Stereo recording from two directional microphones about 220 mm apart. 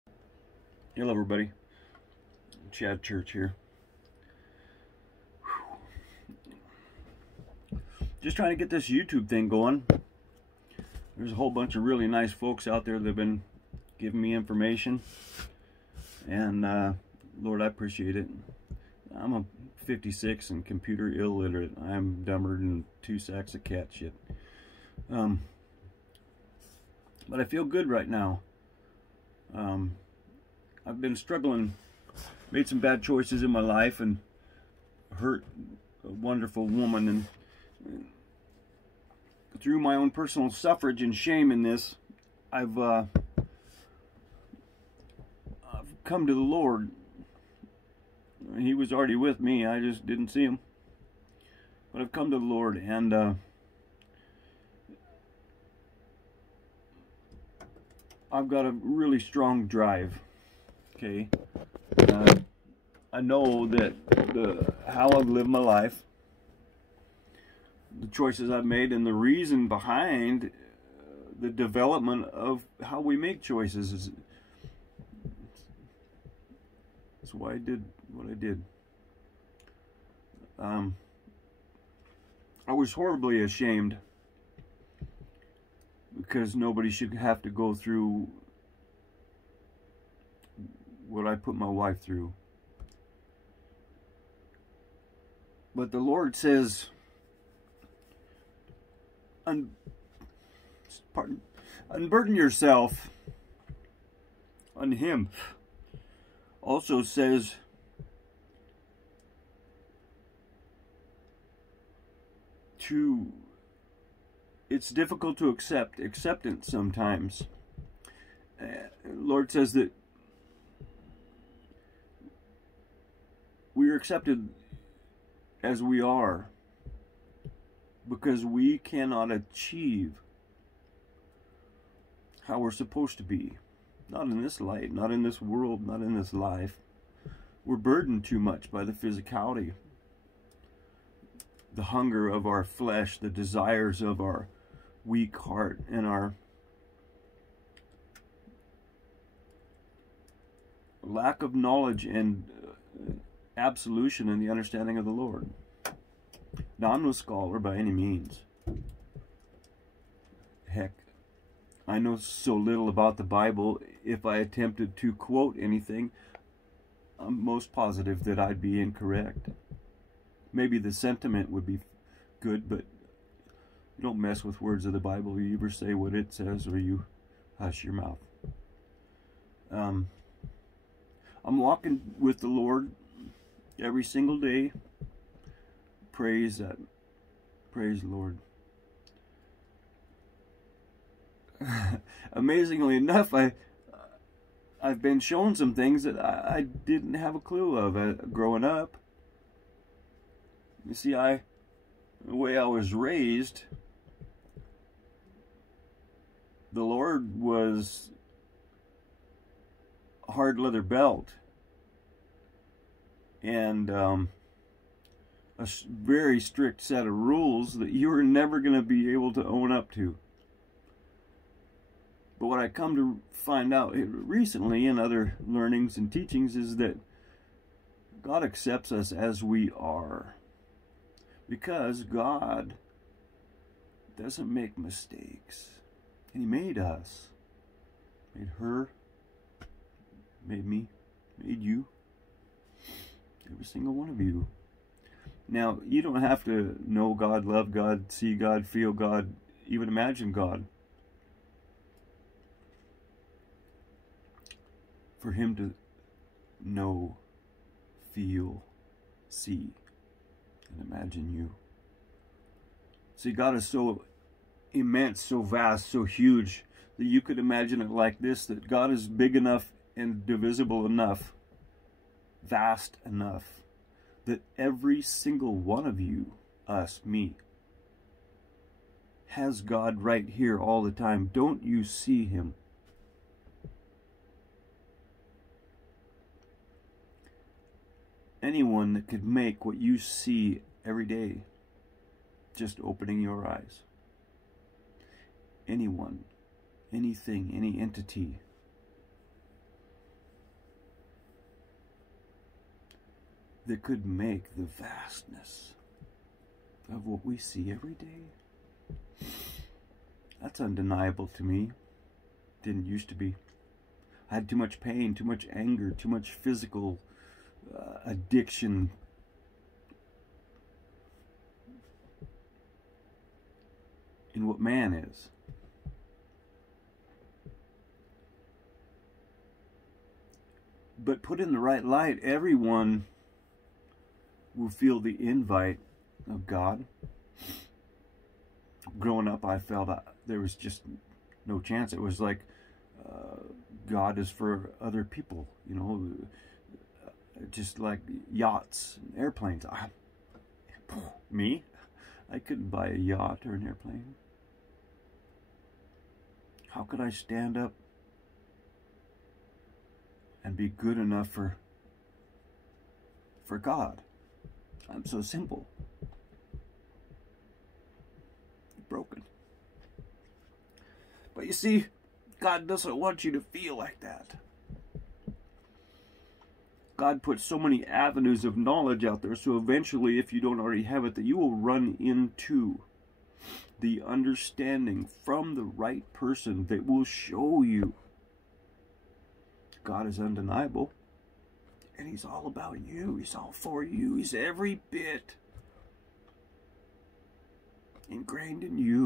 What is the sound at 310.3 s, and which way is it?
Speech, 10° right (ahead or behind).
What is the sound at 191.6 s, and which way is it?
Speech, 10° right (ahead or behind).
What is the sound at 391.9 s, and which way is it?
Speech, 10° right (ahead or behind).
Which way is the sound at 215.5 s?
10° right (ahead or behind).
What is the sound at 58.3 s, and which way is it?
Speech, 10° right (ahead or behind).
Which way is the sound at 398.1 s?
10° right (ahead or behind).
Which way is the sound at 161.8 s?
10° right (ahead or behind).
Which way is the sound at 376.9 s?
10° right (ahead or behind).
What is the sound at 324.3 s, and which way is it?
Speech, 10° right (ahead or behind).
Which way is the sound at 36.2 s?
10° right (ahead or behind).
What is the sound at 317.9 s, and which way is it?
Speech, 10° right (ahead or behind).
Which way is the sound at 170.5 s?
10° right (ahead or behind).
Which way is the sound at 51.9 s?
10° right (ahead or behind).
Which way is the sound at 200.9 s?
10° right (ahead or behind).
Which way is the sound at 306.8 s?
10° right (ahead or behind).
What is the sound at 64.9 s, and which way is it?
Speech, 10° right (ahead or behind).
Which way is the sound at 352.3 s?
10° right (ahead or behind).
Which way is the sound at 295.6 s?
10° right (ahead or behind).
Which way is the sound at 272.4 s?
10° right (ahead or behind).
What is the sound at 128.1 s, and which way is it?
Speech, 10° right (ahead or behind).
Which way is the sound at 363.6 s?
10° right (ahead or behind).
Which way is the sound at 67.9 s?
10° right (ahead or behind).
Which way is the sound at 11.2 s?
10° right (ahead or behind).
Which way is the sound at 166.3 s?
5° left (ahead or behind).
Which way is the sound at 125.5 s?
10° right (ahead or behind).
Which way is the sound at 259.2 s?
15° right (ahead or behind).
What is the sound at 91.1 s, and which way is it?
Speech, 10° right (ahead or behind).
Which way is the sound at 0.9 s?
10° right (ahead or behind).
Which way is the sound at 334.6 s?
10° right (ahead or behind).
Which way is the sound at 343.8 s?
10° right (ahead or behind).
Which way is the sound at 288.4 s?
10° right (ahead or behind).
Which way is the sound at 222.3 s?
10° right (ahead or behind).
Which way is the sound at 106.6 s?
10° right (ahead or behind).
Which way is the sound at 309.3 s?
55° left (ahead or behind).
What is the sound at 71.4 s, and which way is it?
Speech, 10° right (ahead or behind).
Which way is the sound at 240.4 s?
10° right (ahead or behind).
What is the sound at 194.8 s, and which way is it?
Speech, 10° right (ahead or behind).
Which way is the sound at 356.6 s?
10° right (ahead or behind).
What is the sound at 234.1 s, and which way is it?
Speech, 10° right (ahead or behind).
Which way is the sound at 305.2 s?
10° right (ahead or behind).